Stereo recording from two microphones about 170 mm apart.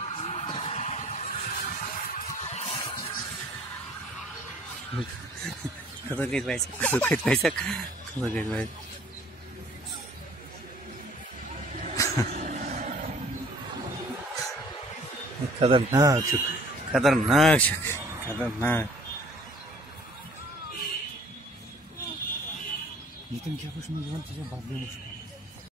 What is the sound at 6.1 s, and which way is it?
Speech, 5° left (ahead or behind).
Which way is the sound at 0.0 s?
35° left (ahead or behind).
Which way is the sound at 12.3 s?
50° right (ahead or behind).